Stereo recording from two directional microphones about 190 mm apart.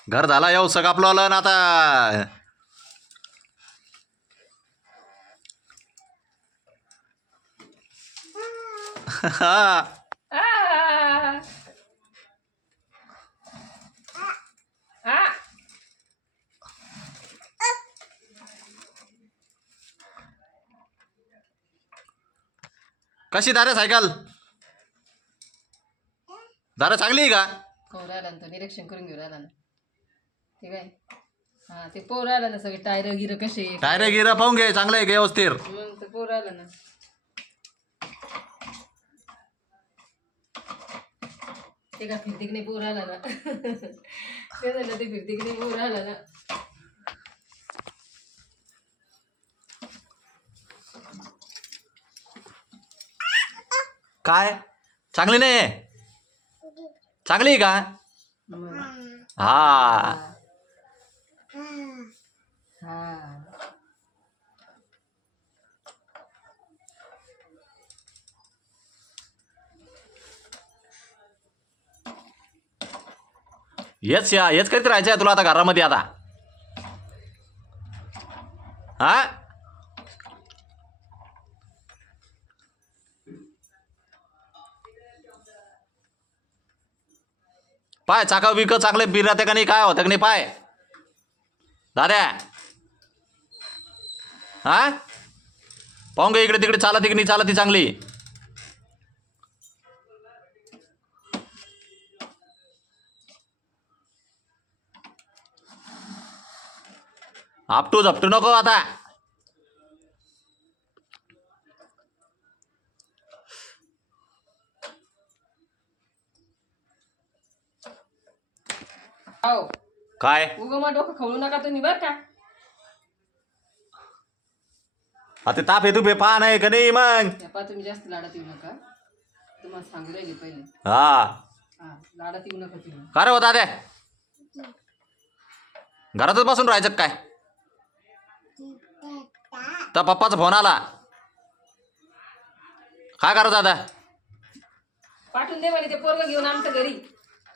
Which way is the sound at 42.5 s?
40° left (ahead or behind).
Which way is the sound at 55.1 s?
Centre (ahead or behind).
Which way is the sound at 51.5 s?
25° right (ahead or behind).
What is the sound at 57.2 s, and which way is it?
Speech, 5° right (ahead or behind).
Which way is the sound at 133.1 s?
5° right (ahead or behind).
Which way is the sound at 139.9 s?
5° right (ahead or behind).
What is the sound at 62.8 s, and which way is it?
Speech, 30° left (ahead or behind).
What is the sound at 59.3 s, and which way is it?
Speech, 5° right (ahead or behind).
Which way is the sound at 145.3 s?
40° left (ahead or behind).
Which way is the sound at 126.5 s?
10° right (ahead or behind).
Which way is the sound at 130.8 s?
10° right (ahead or behind).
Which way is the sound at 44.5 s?
15° left (ahead or behind).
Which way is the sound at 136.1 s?
5° right (ahead or behind).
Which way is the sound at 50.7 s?
5° right (ahead or behind).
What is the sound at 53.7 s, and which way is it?
Babbling, 20° right (ahead or behind).